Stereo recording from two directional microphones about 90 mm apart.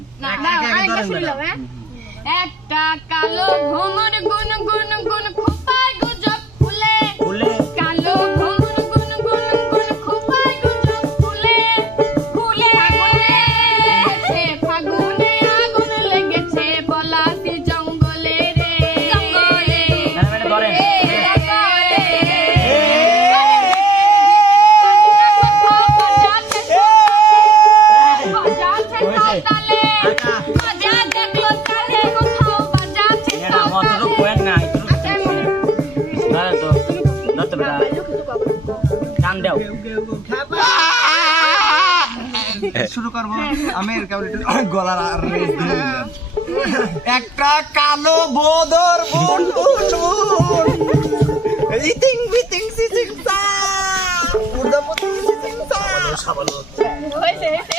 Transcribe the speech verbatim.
একটা কালো ভ্রমর গুন গুন গুন খোপায় গুজব ফুলে কালো ভ্রমর গুন গুন গুন খোপায় গুজব ফুলে ফুলে ফুলেছে ফাগুনে আগুন লেগেছে পলাশি জঙ্গলে রে জঙ্গলে শুরু করবো আমি গলার একটা কালো বোদর ইতিং বিতিং সিসিং সা উর্দা মত সিসিং সা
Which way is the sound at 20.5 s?
30° left (ahead or behind).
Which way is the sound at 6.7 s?
25° left (ahead or behind).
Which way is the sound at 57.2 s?
10° left (ahead or behind).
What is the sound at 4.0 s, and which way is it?
Speech, 35° left (ahead or behind).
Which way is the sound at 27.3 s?
45° left (ahead or behind).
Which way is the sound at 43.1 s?
15° left (ahead or behind).